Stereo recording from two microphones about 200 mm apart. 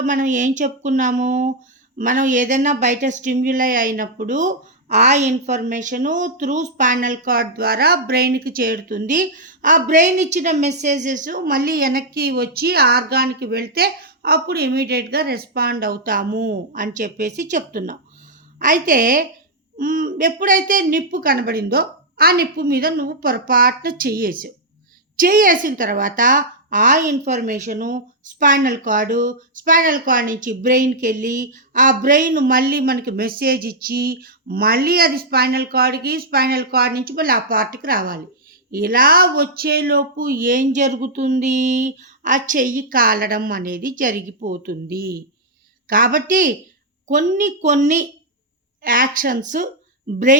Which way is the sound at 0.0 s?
40° right (ahead or behind).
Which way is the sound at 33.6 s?
50° right (ahead or behind).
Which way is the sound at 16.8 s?
40° right (ahead or behind).